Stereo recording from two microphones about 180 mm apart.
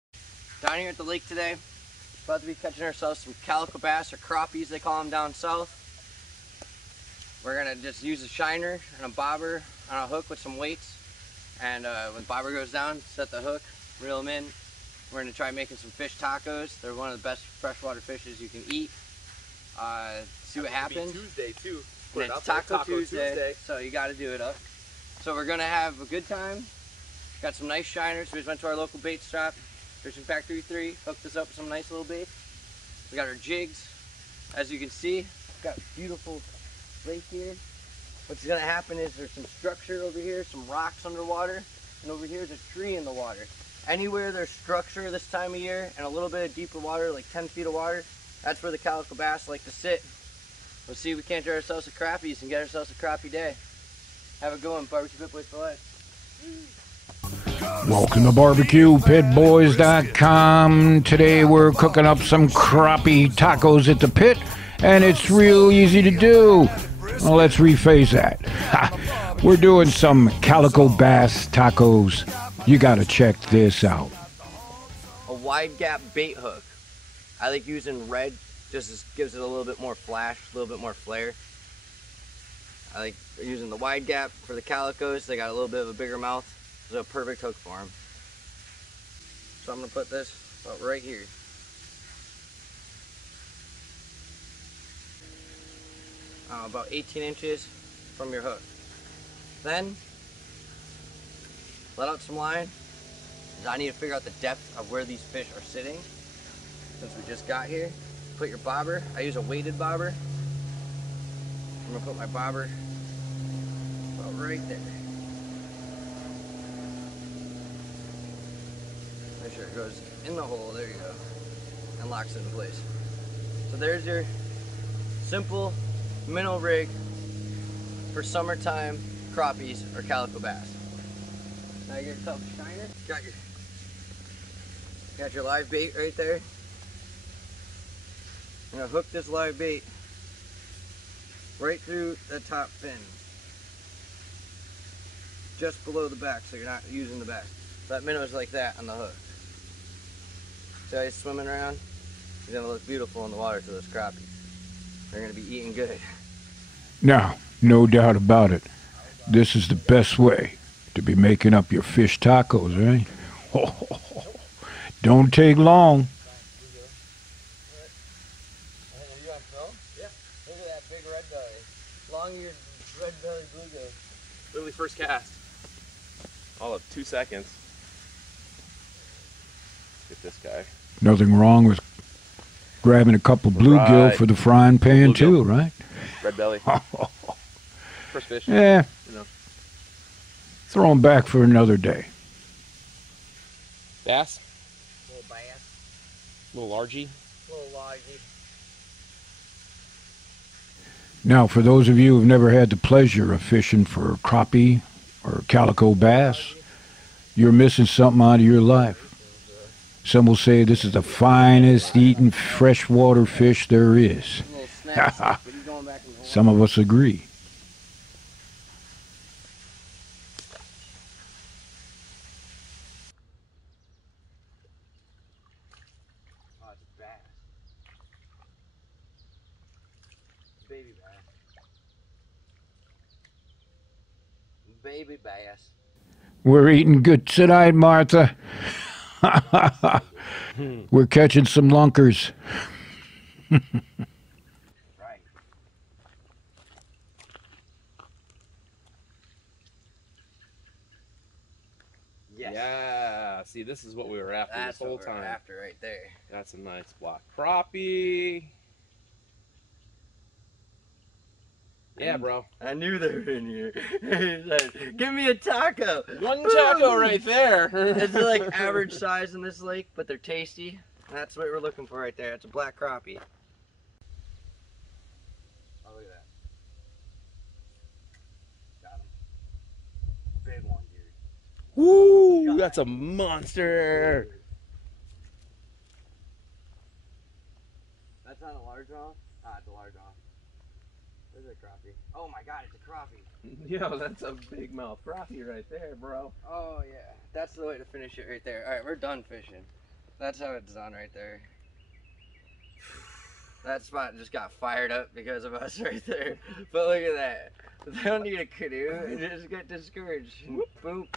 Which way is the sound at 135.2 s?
15° right (ahead or behind).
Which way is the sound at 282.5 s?
35° left (ahead or behind).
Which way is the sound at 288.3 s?
15° left (ahead or behind).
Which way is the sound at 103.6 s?
5° right (ahead or behind).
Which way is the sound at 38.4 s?
15° left (ahead or behind).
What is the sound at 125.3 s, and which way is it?
Speech, 10° right (ahead or behind).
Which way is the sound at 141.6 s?
15° right (ahead or behind).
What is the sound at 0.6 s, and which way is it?
Speech, 5° right (ahead or behind).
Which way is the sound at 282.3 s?
15° left (ahead or behind).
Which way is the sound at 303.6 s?
5° left (ahead or behind).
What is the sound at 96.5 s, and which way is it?
Speech, 10° right (ahead or behind).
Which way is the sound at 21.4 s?
15° right (ahead or behind).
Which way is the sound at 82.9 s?
5° right (ahead or behind).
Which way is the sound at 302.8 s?
15° left (ahead or behind).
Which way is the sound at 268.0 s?
5° left (ahead or behind).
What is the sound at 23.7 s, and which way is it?
Speech, 5° left (ahead or behind).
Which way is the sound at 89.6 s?
10° right (ahead or behind).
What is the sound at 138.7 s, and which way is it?
Speech, 15° right (ahead or behind).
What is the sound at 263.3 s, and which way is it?
Speech, 10° left (ahead or behind).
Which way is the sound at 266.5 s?
30° left (ahead or behind).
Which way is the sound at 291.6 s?
10° left (ahead or behind).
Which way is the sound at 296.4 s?
15° left (ahead or behind).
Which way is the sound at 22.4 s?
Centre (ahead or behind).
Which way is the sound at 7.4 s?
Centre (ahead or behind).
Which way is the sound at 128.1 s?
Centre (ahead or behind).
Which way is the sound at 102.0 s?
Centre (ahead or behind).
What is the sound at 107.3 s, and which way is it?
Speech, 5° right (ahead or behind).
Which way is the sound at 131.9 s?
5° right (ahead or behind).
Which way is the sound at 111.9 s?
10° right (ahead or behind).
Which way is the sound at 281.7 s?
20° left (ahead or behind).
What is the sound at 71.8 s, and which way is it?
Speech, centre (ahead or behind).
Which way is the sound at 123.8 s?
10° right (ahead or behind).